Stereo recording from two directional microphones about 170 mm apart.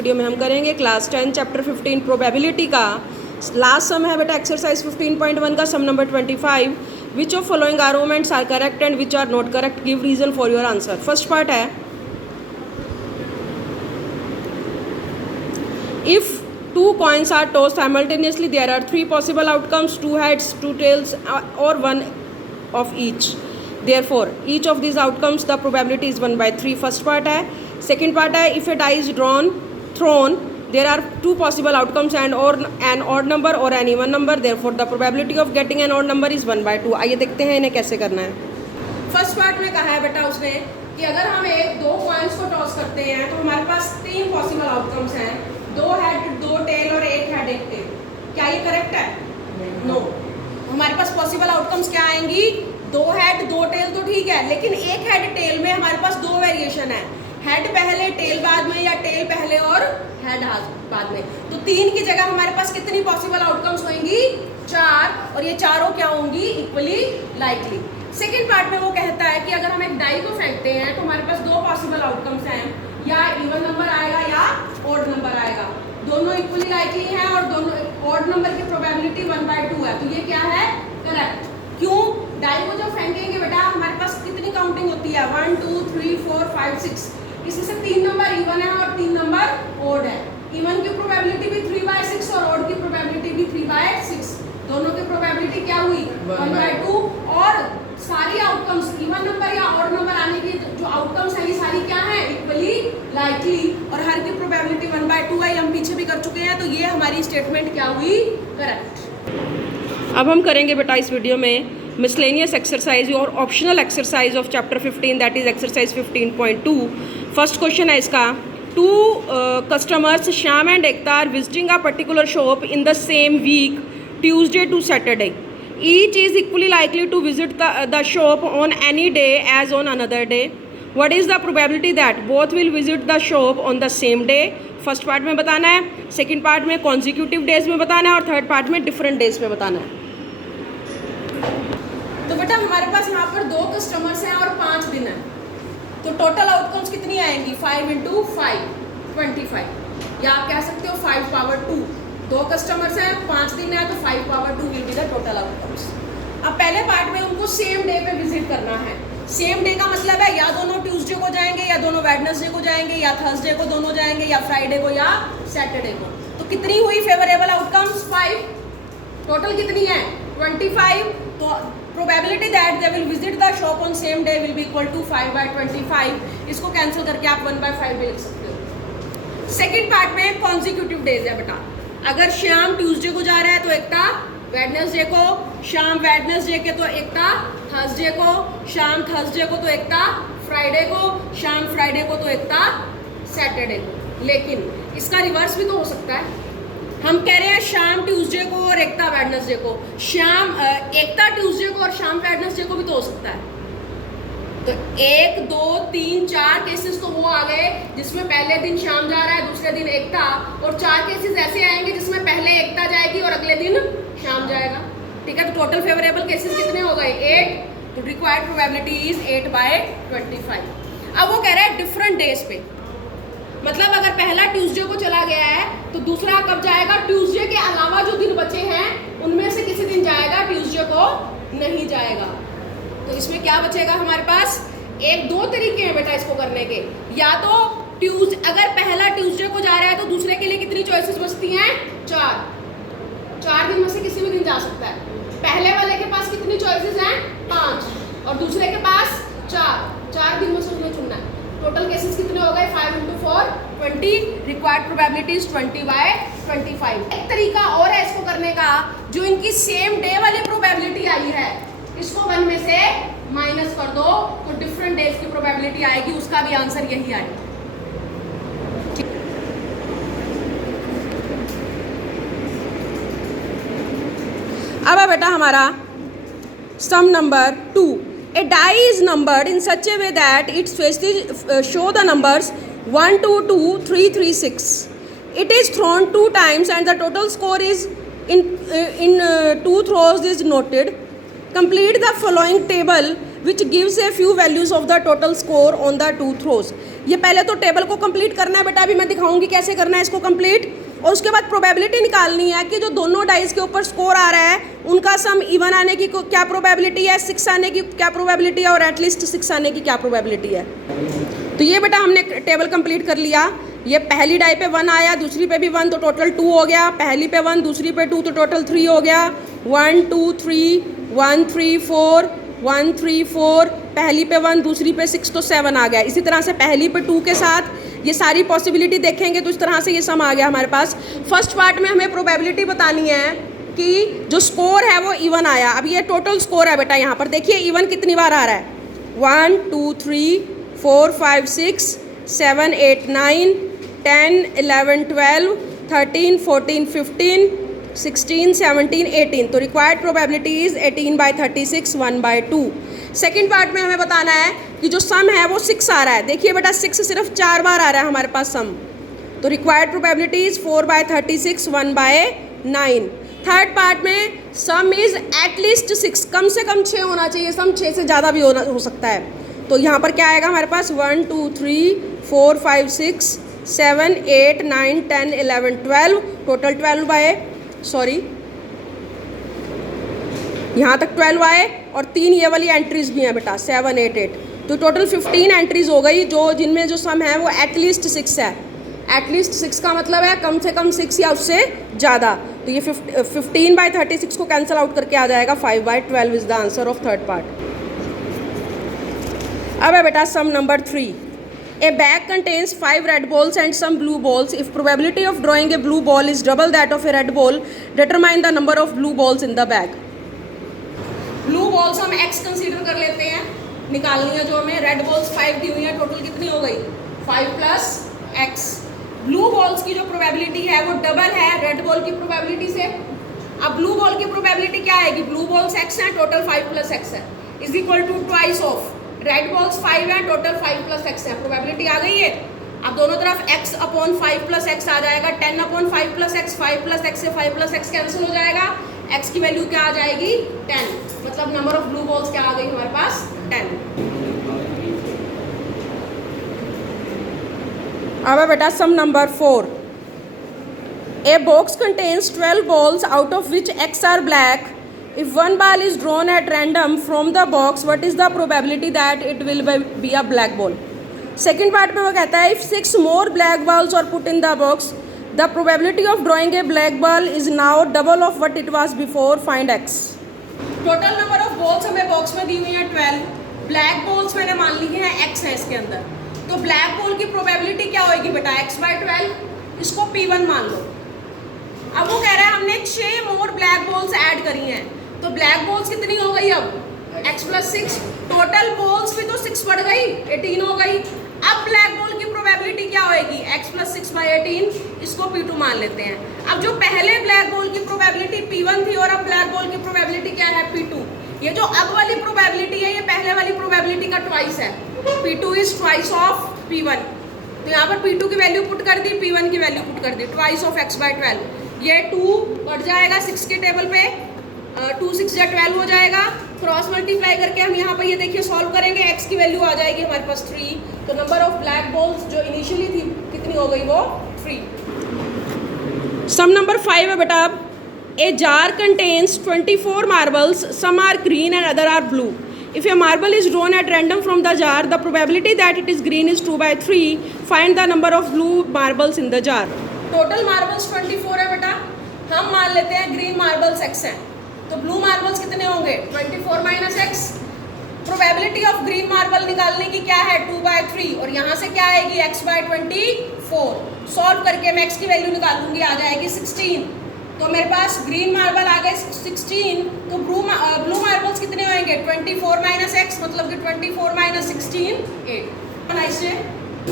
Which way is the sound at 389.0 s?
20° right (ahead or behind).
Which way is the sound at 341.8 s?
35° right (ahead or behind).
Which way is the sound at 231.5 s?
60° left (ahead or behind).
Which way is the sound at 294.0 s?
15° right (ahead or behind).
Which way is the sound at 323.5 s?
10° right (ahead or behind).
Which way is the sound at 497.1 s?
65° left (ahead or behind).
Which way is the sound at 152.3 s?
65° left (ahead or behind).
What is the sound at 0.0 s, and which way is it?
A woman's voice, 10° right (ahead or behind).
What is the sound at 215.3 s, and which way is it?
A woman's voice, 55° left (ahead or behind).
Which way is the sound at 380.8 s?
10° right (ahead or behind).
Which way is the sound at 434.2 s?
55° left (ahead or behind).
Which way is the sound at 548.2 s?
70° left (ahead or behind).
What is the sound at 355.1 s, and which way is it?
A woman's voice, 10° right (ahead or behind).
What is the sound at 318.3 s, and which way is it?
A woman's voice, 5° right (ahead or behind).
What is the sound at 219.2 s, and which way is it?
A woman's voice, 65° left (ahead or behind).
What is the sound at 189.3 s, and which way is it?
Speech, 60° left (ahead or behind).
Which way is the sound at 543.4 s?
70° left (ahead or behind).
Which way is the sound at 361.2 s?
35° right (ahead or behind).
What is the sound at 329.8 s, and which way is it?
Music, 30° right (ahead or behind).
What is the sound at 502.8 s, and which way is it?
A man's voice, 65° left (ahead or behind).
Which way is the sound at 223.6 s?
55° left (ahead or behind).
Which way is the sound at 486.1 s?
75° left (ahead or behind).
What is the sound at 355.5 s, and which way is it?
A woman's voice, 35° right (ahead or behind).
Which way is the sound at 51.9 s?
60° left (ahead or behind).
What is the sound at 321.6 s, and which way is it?
Music, 30° right (ahead or behind).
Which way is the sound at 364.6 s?
5° right (ahead or behind).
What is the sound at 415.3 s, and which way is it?
A woman's voice, 60° left (ahead or behind).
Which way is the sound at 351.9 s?
10° right (ahead or behind).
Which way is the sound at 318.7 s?
30° right (ahead or behind).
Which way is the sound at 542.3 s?
65° left (ahead or behind).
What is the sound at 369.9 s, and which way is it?
A woman's voice, 10° right (ahead or behind).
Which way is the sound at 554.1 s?
65° left (ahead or behind).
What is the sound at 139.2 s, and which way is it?
A woman's voice, 20° left (ahead or behind).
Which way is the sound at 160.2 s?
60° left (ahead or behind).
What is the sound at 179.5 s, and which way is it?
A woman's voice, 60° left (ahead or behind).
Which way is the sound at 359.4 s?
10° right (ahead or behind).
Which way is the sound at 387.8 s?
30° right (ahead or behind).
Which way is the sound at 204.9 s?
50° left (ahead or behind).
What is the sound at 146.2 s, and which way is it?
A woman's voice, 50° left (ahead or behind).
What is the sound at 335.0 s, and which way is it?
A woman's voice, 35° right (ahead or behind).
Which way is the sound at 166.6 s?
60° left (ahead or behind).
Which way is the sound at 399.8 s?
10° right (ahead or behind).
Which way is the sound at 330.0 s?
10° right (ahead or behind).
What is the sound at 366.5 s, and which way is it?
A woman's voice, 10° right (ahead or behind).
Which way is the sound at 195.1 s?
60° left (ahead or behind).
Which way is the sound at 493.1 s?
70° left (ahead or behind).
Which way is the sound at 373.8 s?
10° right (ahead or behind).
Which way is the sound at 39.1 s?
65° left (ahead or behind).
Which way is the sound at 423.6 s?
65° left (ahead or behind).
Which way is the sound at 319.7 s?
10° right (ahead or behind).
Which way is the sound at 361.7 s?
10° right (ahead or behind).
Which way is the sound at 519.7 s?
60° left (ahead or behind).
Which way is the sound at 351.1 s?
10° right (ahead or behind).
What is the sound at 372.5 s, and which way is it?
A woman's voice, 10° right (ahead or behind).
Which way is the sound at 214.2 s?
65° left (ahead or behind).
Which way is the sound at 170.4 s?
70° left (ahead or behind).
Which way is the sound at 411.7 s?
65° left (ahead or behind).